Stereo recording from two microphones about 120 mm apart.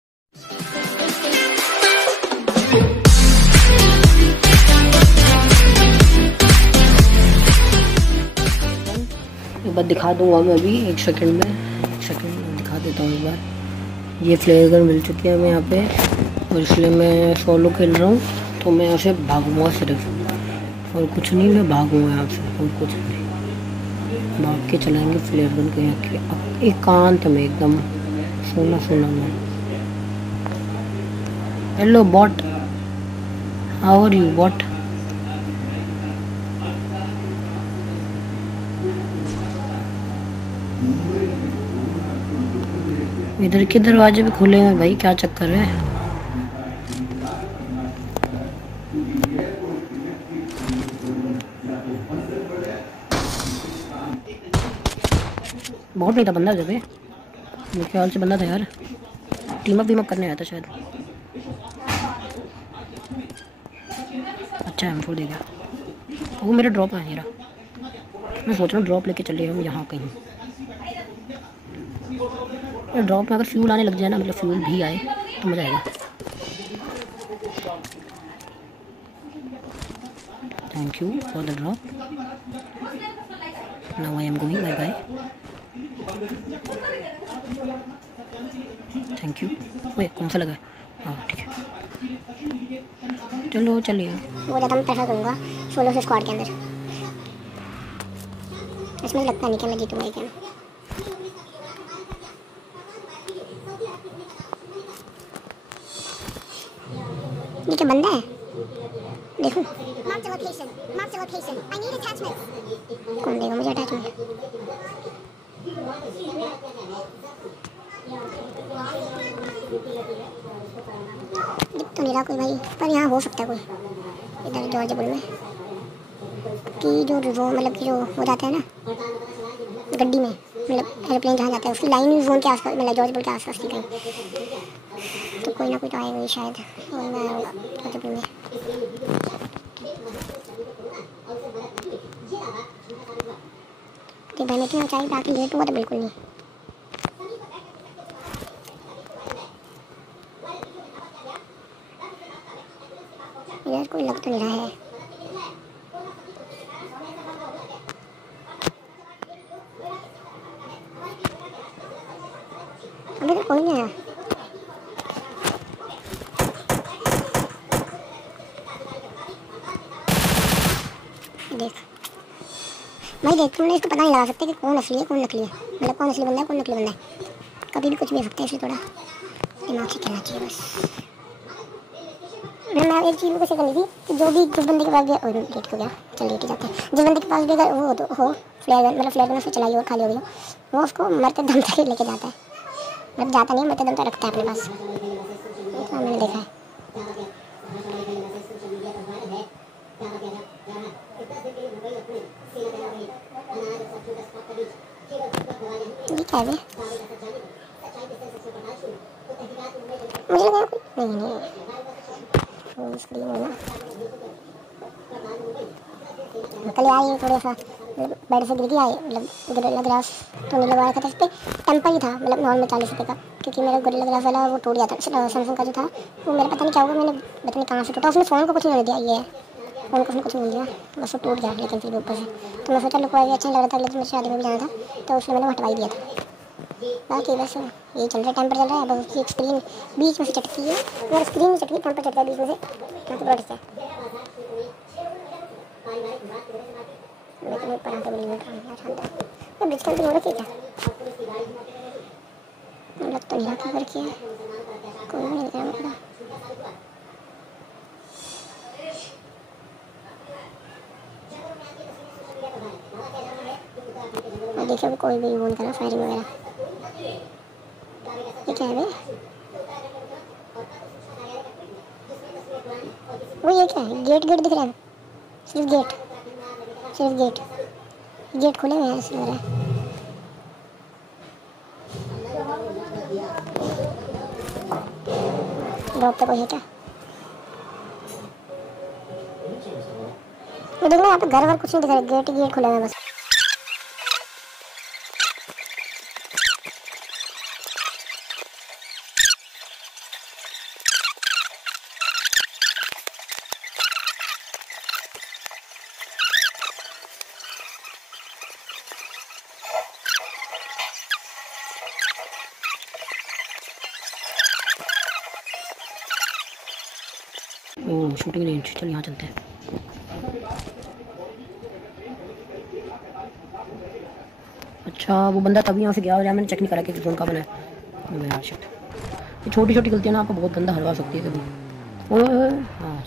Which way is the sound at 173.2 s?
Centre (ahead or behind).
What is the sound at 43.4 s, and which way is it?
Speech, 5° right (ahead or behind).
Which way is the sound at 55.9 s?
15° right (ahead or behind).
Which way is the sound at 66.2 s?
Centre (ahead or behind).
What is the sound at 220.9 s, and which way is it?
A child's voice, 5° right (ahead or behind).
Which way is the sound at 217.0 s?
Centre (ahead or behind).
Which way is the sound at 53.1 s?
Centre (ahead or behind).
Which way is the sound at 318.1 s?
25° right (ahead or behind).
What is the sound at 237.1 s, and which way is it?
Speech, 5° right (ahead or behind).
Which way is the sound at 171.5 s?
5° right (ahead or behind).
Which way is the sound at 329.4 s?
25° right (ahead or behind).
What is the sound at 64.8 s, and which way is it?
Speech, 5° right (ahead or behind).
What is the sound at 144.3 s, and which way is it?
Speech, 10° right (ahead or behind).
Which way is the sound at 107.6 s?
5° right (ahead or behind).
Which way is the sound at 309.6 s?
5° right (ahead or behind).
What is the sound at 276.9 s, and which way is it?
Speech, 10° right (ahead or behind).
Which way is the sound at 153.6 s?
15° right (ahead or behind).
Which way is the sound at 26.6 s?
30° right (ahead or behind).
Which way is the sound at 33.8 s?
5° right (ahead or behind).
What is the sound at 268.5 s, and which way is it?
Speech, 10° right (ahead or behind).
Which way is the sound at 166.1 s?
Centre (ahead or behind).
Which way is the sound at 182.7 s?
5° right (ahead or behind).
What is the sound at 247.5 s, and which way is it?
Speech, 15° right (ahead or behind).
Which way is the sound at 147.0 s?
30° right (ahead or behind).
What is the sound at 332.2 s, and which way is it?
Speech, 5° right (ahead or behind).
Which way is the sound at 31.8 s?
5° right (ahead or behind).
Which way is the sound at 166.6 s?
Centre (ahead or behind).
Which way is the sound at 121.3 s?
Centre (ahead or behind).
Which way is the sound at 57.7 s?
Centre (ahead or behind).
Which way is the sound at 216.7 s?
15° right (ahead or behind).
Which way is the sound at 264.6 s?
15° right (ahead or behind).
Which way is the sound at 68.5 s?
5° right (ahead or behind).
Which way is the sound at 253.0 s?
10° right (ahead or behind).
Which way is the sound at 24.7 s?
25° right (ahead or behind).